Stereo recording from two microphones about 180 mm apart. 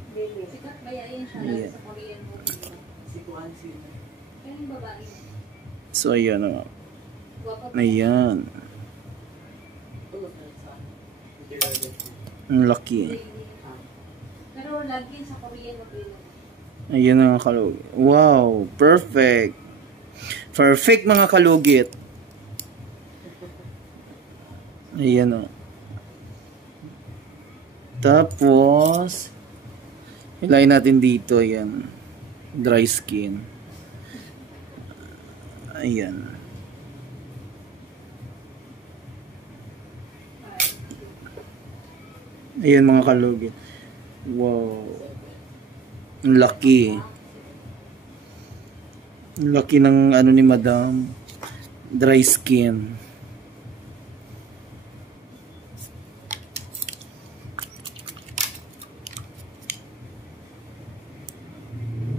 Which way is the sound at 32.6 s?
70° right (ahead or behind).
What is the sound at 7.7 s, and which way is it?
Speech, 70° right (ahead or behind).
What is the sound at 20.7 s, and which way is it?
Speech, 75° right (ahead or behind).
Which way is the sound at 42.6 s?
70° right (ahead or behind).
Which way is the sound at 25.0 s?
75° right (ahead or behind).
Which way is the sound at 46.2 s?
70° right (ahead or behind).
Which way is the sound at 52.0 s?
70° right (ahead or behind).